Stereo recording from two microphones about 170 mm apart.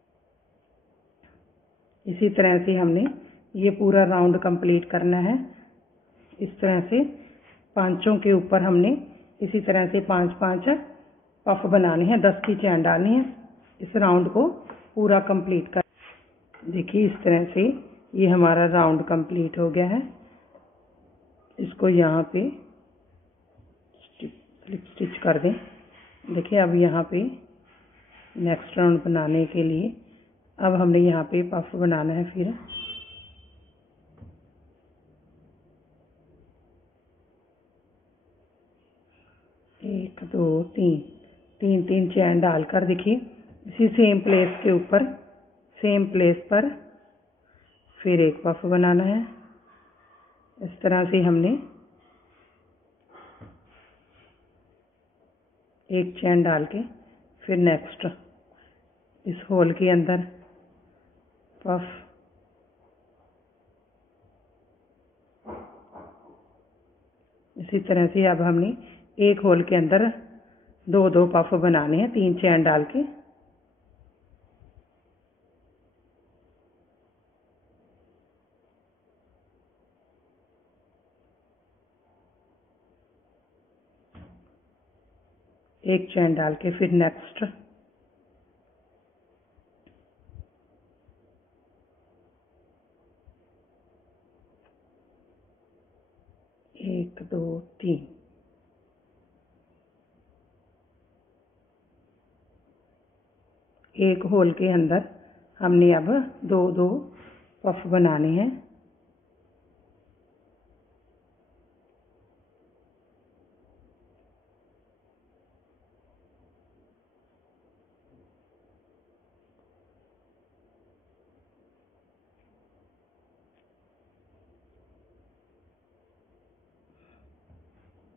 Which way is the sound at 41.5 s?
30° left (ahead or behind).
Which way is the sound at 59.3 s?
30° left (ahead or behind).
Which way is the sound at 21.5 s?
30° left (ahead or behind).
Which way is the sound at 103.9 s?
35° left (ahead or behind).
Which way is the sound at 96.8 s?
35° left (ahead or behind).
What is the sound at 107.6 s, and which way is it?
Speech, 35° left (ahead or behind).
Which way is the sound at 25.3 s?
30° left (ahead or behind).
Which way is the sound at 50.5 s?
30° left (ahead or behind).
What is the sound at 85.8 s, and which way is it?
Speech, 30° left (ahead or behind).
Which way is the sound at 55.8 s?
30° left (ahead or behind).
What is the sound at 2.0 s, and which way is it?
Speech, 30° left (ahead or behind).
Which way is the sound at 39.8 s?
30° left (ahead or behind).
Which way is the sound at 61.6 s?
30° left (ahead or behind).